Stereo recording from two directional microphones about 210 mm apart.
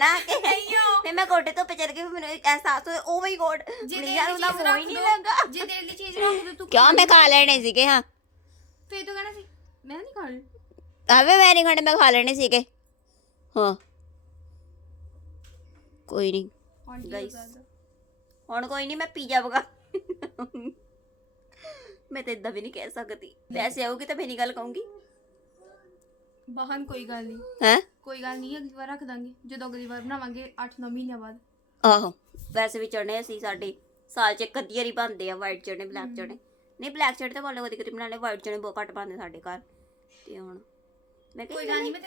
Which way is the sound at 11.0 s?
35° left (ahead or behind).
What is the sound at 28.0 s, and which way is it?
A woman's voice, centre (ahead or behind).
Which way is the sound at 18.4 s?
5° right (ahead or behind).